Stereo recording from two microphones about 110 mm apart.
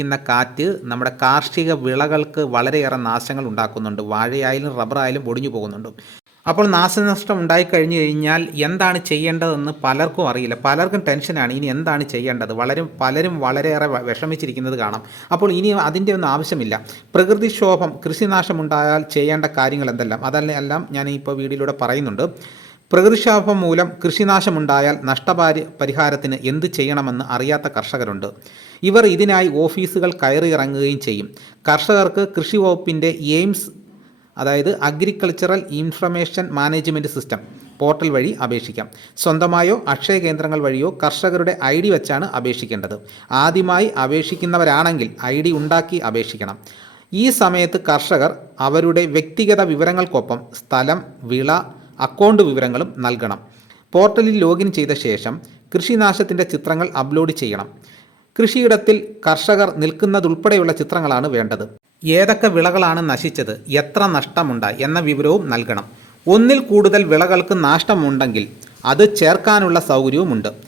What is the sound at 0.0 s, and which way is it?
Speech, 25° right (ahead or behind).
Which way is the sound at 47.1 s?
40° right (ahead or behind).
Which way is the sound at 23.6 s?
35° right (ahead or behind).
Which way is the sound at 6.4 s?
20° right (ahead or behind).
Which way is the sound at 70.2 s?
30° right (ahead or behind).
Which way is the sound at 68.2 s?
45° right (ahead or behind).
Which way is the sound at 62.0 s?
25° right (ahead or behind).